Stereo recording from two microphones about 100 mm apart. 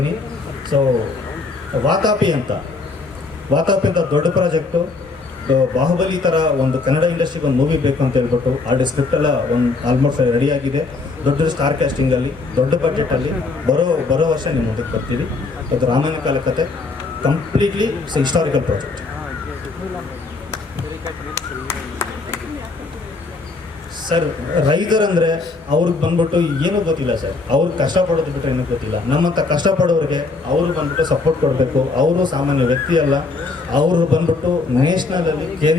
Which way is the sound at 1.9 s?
45° right (ahead or behind).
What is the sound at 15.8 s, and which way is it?
A man's voice, 50° right (ahead or behind).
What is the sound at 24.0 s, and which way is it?
A man's voice, 50° right (ahead or behind).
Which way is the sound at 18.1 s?
50° right (ahead or behind).